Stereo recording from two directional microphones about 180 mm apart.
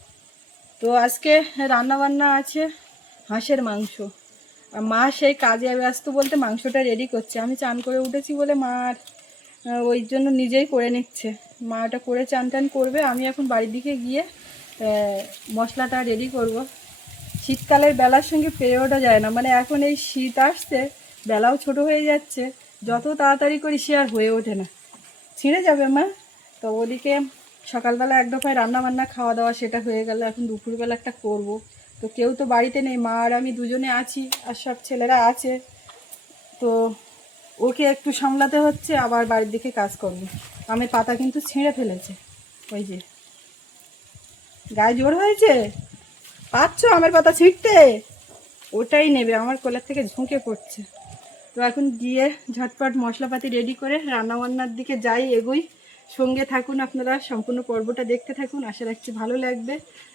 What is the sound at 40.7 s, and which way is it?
Speech, 15° left (ahead or behind).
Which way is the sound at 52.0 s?
10° left (ahead or behind).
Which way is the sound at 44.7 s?
15° left (ahead or behind).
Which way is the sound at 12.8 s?
30° left (ahead or behind).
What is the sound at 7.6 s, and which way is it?
Speech, 30° left (ahead or behind).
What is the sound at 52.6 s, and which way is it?
Speech, 20° left (ahead or behind).